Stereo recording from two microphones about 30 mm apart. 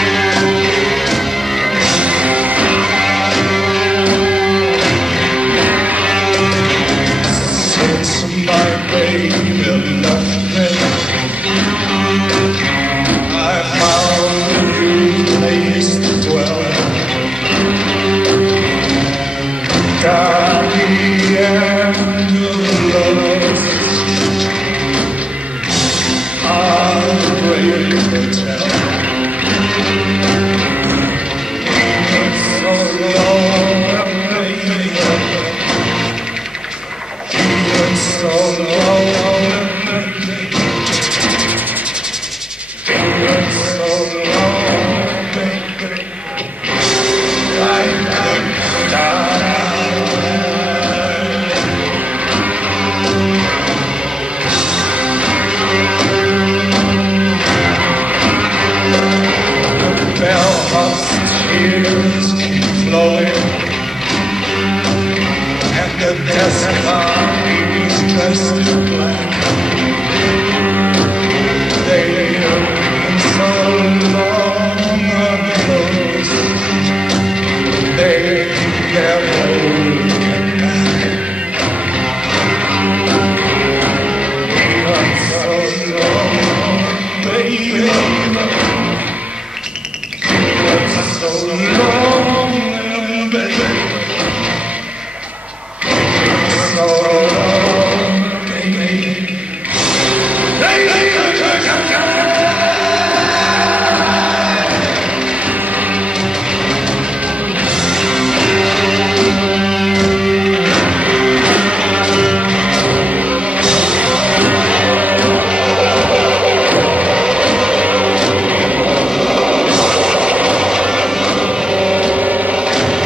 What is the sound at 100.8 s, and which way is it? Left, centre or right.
Music, right.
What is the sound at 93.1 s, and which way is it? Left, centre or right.
Music, right.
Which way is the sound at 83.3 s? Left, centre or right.
Right.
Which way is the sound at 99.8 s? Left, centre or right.
Right.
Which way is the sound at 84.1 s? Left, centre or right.
Right.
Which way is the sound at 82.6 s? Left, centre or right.
Right.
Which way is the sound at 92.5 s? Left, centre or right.
Right.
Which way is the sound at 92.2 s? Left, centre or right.
Right.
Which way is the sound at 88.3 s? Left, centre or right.
Right.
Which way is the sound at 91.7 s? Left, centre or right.
Right.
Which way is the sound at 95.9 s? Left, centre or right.
Right.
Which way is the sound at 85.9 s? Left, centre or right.
Right.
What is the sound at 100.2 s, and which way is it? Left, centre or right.
Music, right.